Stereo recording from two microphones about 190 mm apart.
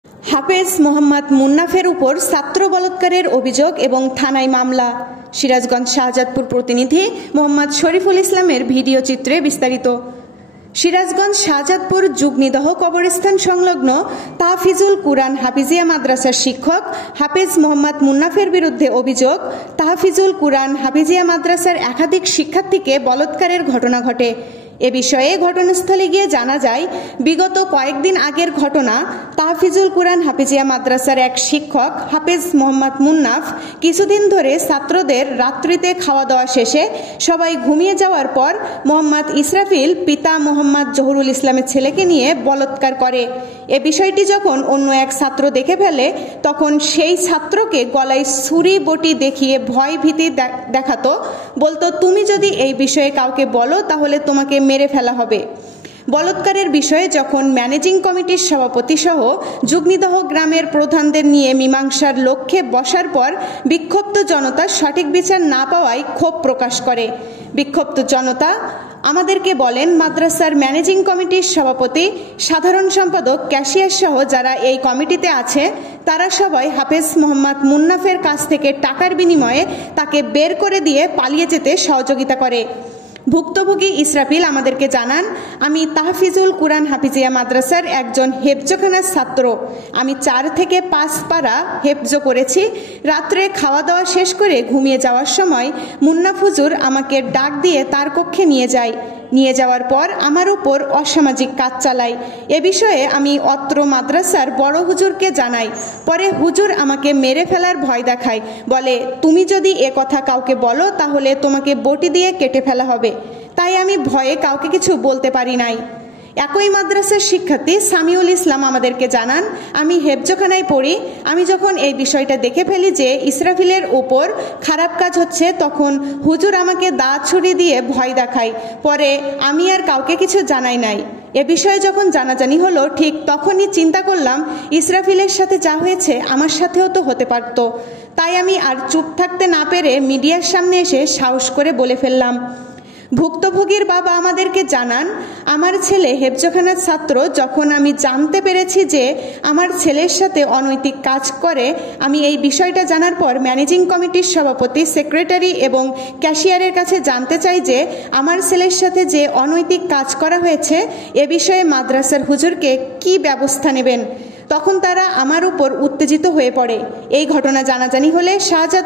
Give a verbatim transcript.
হাফেজ মোহাম্মদ মুন্নাফের উপর ছাত্র বলাৎকারের অভিযোগ এবং থানায় মামলা। সিরাজগঞ্জ শাহজাদপুর প্রতিনিধি মোহাম্মদ শরীফুল ইসলামের ভিডিও চিত্রে বিস্তারিত। সিরাজগঞ্জ শাহজাদপুর যুগনিদহ কবরস্থান সংলগ্ন তাহফিজুল কুরআন হাফিজিয়া মাদ্রাসার শিক্ষক হাফেজ মোহাম্মদ মুন্নাফের বিরুদ্ধে অভিযোগ, তাহফিজুল কুরআন হাফিজিয়া মাদ্রাসার একাধিক শিক্ষার্থীকে বলাৎকারের ঘটনা ঘটে। এ বিষয়ে ঘটনাস্থলে গিয়ে জানা যায়, বিগত কয়েকদিন আগের ঘটনা। তাহফিজুল কুরআন হাফিজিয়া মাদ্রাসার এক শিক্ষক হাফেজ মোহাম্মদ মুন্নাফ কিছুদিন ধরে ছাত্রদের রাত্রিতে খাওয়া দাওয়া শেষে সবাই ঘুমিয়ে যাওয়ার পর মোহাম্মদ ইসরাফিল পিতা মোহাম্মদ জহুরুল ইসলামের ছেলেকে নিয়ে বলাৎকার করে। এ বিষয়টি যখন অন্য এক ছাত্র দেখে ফেলে, তখন সেই ছাত্রকে গলায় ছুরি বটি দেখিয়ে ভয় ভীতি দেখাতো, বলতো তুমি যদি এই বিষয়ে কাউকে বলো তাহলে তোমাকে মেরে ফেলা হবে। বলাৎকারের বিষয়ে যখন ম্যানেজিং কমিটির সভাপতি সহ যুগনিদহ গ্রামের প্রধানদের নিয়ে মীমাংসার লক্ষ্যে বসার পর বিক্ষুব্ধ জনতা সঠিক বিচার না পাওয়ায় ক্ষোভ প্রকাশ করে। বিক্ষুব্ধ জনতা আমাদেরকে বলেন, মাদ্রাসার ম্যানেজিং কমিটির সভাপতি, সাধারণ সম্পাদক, ক্যাশিয়ার সহ যারা এই কমিটিতে আছে তারা সবাই হাফেজ মোহাম্মদ মুন্নাফের কাছ থেকে টাকার বিনিময়ে তাকে বের করে দিয়ে পালিয়ে যেতে সহযোগিতা করে। ভুক্তভোগী ইসরাফিল আমাদেরকে জানান, আমি তাহফিজুল কুরআন হাফিজিয়া মাদ্রাসার একজন হেফজখানার ছাত্র। আমি চার থেকে পাঁচ পারা হেফজ করেছি। রাত্রে খাওয়া দাওয়া শেষ করে ঘুমিয়ে যাওয়ার সময় মুন্নাফ হুজুর আমাকে ডাক দিয়ে তার কক্ষে নিয়ে যায়। নিয়ে যাওয়ার পর আমার উপর অসামাজিক কাজ চালায়। এ বিষয়ে আমি অত্র মাদ্রাসার বড় হুজুরকে জানাই। পরে হুজুর আমাকে মেরে ফেলার ভয় দেখায়, বলে তুমি যদি এ কথা কাউকে বলো তাহলে তোমাকে বটি দিয়ে কেটে ফেলা হবে। তাই আমি ভয়ে কাউকে কিছু বলতে পারি নাই। একই মাদ্রাসার শিক্ষার্থী সামিউল ইসলাম আমাদেরকে জানান, আমি হেফজখানায় পড়ি। আমি যখন এই বিষয়টা দেখে ফেলি যে ইসরাফিলের উপর খারাপ কাজ হচ্ছে, তখন হুজুর আমাকে দা ছুরি দিয়ে ভয় দেখায়। পরে আমি আর কাউকে কিছু জানাই নাই। এ বিষয়ে যখন জানাজানি হলো, ঠিক তখনই চিন্তা করলাম ইসরাফিলের সাথে যা হয়েছে আমার সাথেও তো হতে পারত। তাই আমি আর চুপ থাকতে না পেরে মিডিয়ার সামনে এসে সাহস করে বলে ফেললাম। ভুক্তভোগীর বাবা আমাদেরকে জানান, আমার ছেলে হেফজখানার ছাত্র। যখন আমি জানতে পেরেছি যে আমার ছেলের সাথে অনৈতিক কাজ করে, আমি এই বিষয়টা জানার পর ম্যানেজিং কমিটির সভাপতি, সেক্রেটারি এবং ক্যাশিয়ারের কাছে জানতে চাই যে আমার ছেলের সাথে যে অনৈতিক কাজ করা হয়েছে এ বিষয়ে মাদ্রাসার হুজুরকে কি ব্যবস্থা নেবেন। তখন তারা আমার উপর উত্তেজিত হয়ে পড়ে। এই ঘটনা জানাজানি হলে শাহজাদ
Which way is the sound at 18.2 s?
55° right (ahead or behind).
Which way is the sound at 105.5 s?
60° right (ahead or behind).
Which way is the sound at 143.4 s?
60° right (ahead or behind).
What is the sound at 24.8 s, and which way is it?
A woman's voice, 55° right (ahead or behind).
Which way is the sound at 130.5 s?
40° right (ahead or behind).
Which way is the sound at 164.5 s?
55° right (ahead or behind).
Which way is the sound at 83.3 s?
70° right (ahead or behind).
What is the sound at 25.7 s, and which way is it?
A woman's voice, 60° right (ahead or behind).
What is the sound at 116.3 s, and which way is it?
A woman's voice, 65° right (ahead or behind).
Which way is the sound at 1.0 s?
80° right.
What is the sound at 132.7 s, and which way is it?
A woman's voice, 65° right (ahead or behind).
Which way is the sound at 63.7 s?
60° right (ahead or behind).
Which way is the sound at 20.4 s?
45° right (ahead or behind).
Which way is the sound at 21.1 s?
60° right (ahead or behind).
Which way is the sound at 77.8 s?
60° right (ahead or behind).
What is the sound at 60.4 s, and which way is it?
Speech, 50° right (ahead or behind).